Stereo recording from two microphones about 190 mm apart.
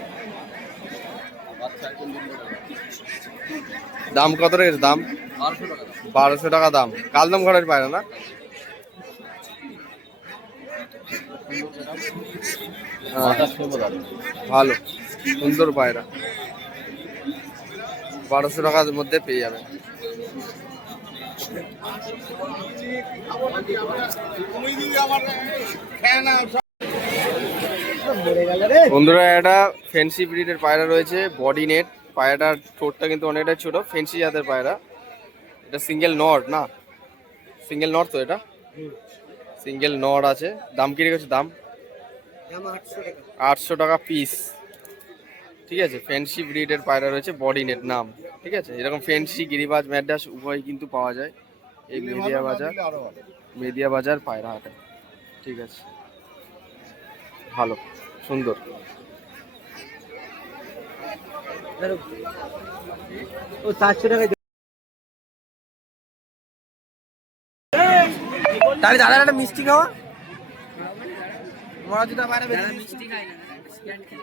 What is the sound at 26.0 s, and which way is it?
A man's voice, 55° left (ahead or behind).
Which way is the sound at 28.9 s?
15° left (ahead or behind).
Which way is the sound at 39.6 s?
Centre (ahead or behind).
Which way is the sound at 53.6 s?
5° right (ahead or behind).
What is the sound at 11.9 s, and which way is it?
A man's voice, 65° right (ahead or behind).